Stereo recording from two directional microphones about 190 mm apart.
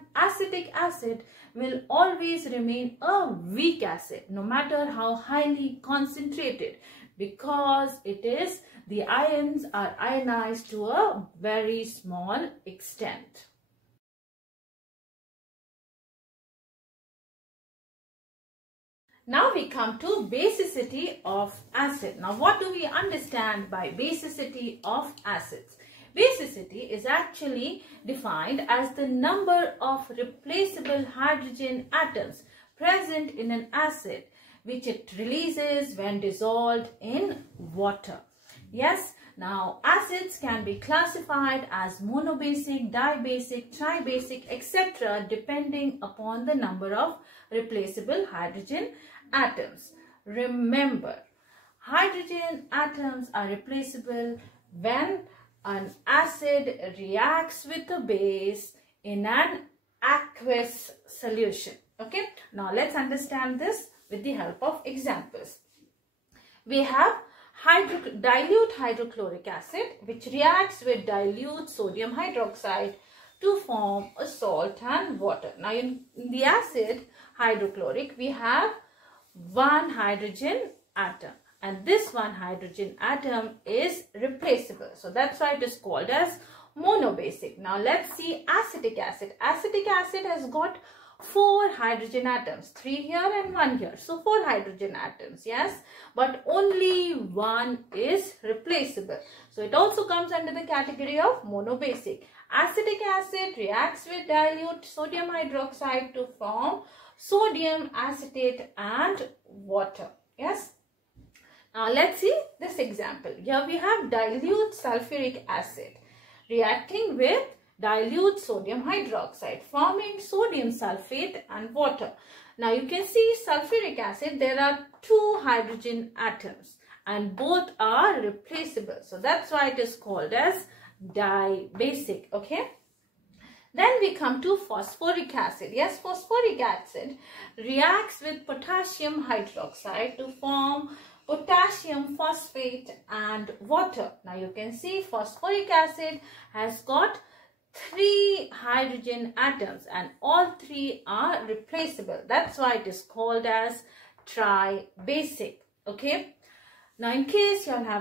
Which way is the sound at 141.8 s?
10° left (ahead or behind).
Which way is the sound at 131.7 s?
5° left (ahead or behind).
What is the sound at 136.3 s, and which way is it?
A woman's voice, 5° left (ahead or behind).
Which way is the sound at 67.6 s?
10° left (ahead or behind).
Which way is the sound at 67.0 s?
5° left (ahead or behind).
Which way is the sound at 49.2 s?
10° left (ahead or behind).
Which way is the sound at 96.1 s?
5° left (ahead or behind).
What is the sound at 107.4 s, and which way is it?
Speech, 10° left (ahead or behind).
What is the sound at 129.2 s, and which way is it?
A woman's voice, 5° left (ahead or behind).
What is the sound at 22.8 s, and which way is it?
A woman's voice, 10° left (ahead or behind).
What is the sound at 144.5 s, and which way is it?
A woman's voice, centre (ahead or behind).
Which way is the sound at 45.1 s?
10° left (ahead or behind).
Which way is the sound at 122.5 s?
5° left (ahead or behind).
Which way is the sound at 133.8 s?
5° left (ahead or behind).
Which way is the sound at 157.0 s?
10° left (ahead or behind).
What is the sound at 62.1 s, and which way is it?
A woman's voice, 10° left (ahead or behind).